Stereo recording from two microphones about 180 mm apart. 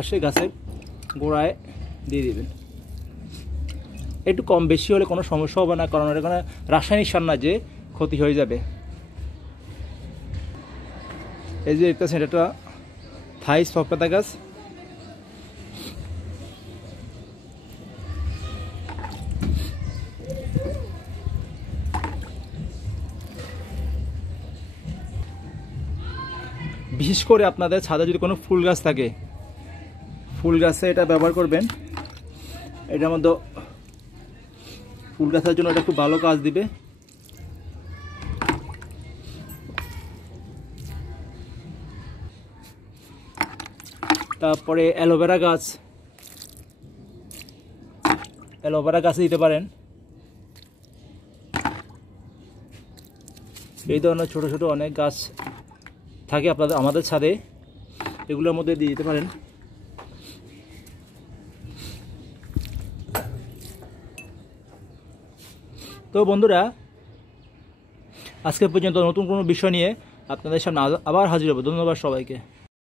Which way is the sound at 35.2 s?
15° left (ahead or behind).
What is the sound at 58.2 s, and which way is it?
Speech, 5° left (ahead or behind).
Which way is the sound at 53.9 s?
5° left (ahead or behind).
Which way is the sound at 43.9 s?
25° left (ahead or behind).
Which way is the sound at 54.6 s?
5° left (ahead or behind).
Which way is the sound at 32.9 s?
5° left (ahead or behind).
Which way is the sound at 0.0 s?
5° left (ahead or behind).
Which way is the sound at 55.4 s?
25° left (ahead or behind).